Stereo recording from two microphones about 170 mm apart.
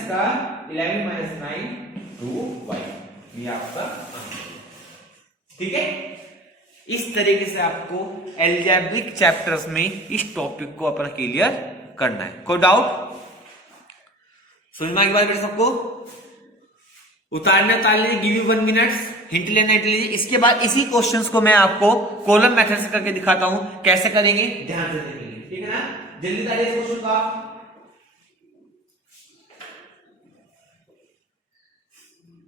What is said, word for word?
का eleven minus nine to Y, ये आपका आंसर। ठीक है, इस तरीके से आपको अलजेब्रिक चैप्टर्स में इस टॉपिक को अपना क्लियर करना है। कोई डाउट? समझ में आ गई बात बेटा सबको? उतारने उतारने give you one minutes, hint लेने लीजिए। इसके बाद इसी क्वेश्चंस को मैं आपको कॉलम मेथड से करके दिखाता हूं, कैसे करेंगे ध्यान से देखेंगे। ठीक है ना, जल्दी तालिए इस क्वेश्चन का।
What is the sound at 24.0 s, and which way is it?
A woman's voice, 25° right (ahead or behind).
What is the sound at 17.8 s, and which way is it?
A woman's voice, 60° left (ahead or behind).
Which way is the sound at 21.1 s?
15° left (ahead or behind).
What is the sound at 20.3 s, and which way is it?
A woman's voice, 25° left (ahead or behind).